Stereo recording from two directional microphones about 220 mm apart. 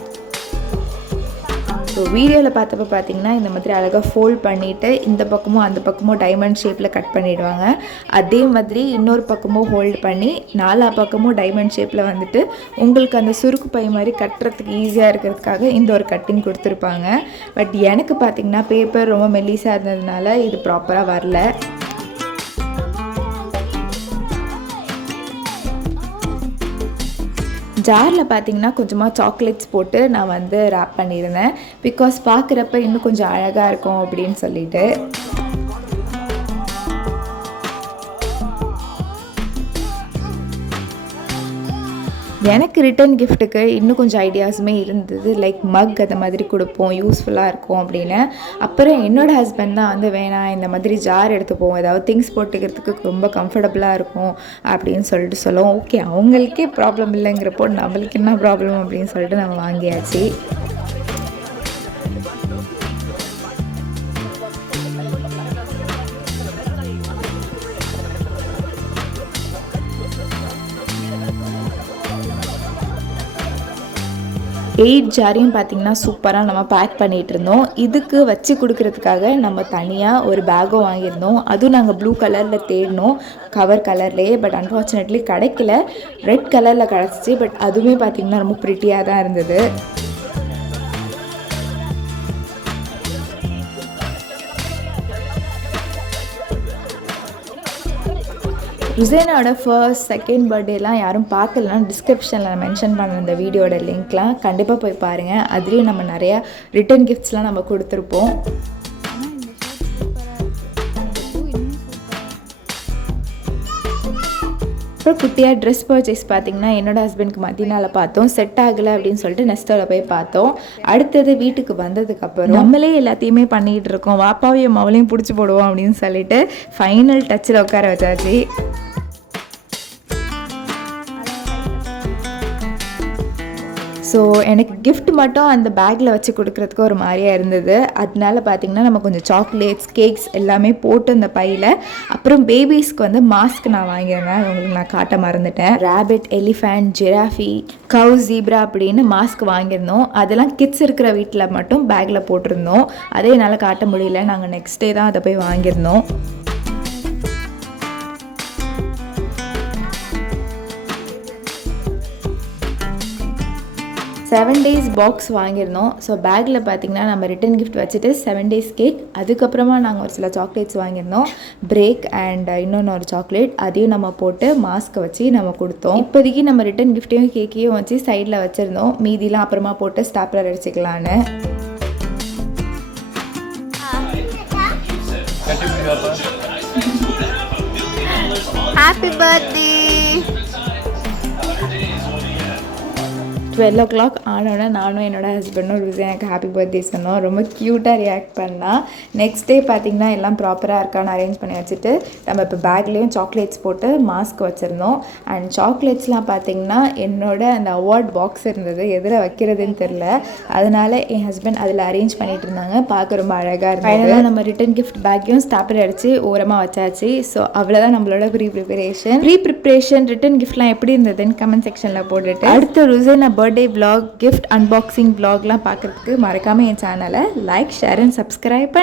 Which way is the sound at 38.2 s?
Centre (ahead or behind).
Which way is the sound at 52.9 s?
30° right (ahead or behind).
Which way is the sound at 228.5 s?
65° right (ahead or behind).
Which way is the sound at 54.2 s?
35° right (ahead or behind).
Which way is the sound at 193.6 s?
25° right (ahead or behind).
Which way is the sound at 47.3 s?
50° right (ahead or behind).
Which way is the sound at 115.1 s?
20° right (ahead or behind).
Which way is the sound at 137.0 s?
50° right (ahead or behind).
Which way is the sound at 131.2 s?
Centre (ahead or behind).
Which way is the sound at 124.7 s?
60° right (ahead or behind).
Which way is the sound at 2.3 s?
30° right (ahead or behind).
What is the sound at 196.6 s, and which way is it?
A woman's voice, 20° right (ahead or behind).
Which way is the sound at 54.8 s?
50° right (ahead or behind).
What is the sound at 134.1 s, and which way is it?
A woman's voice, 30° right (ahead or behind).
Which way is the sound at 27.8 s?
35° right (ahead or behind).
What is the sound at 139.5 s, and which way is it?
A woman's voice, 50° right (ahead or behind).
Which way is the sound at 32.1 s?
25° right (ahead or behind).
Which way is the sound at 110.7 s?
Centre (ahead or behind).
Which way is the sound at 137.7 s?
25° right (ahead or behind).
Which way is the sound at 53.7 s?
50° right (ahead or behind).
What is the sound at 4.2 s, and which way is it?
Speech, 35° right (ahead or behind).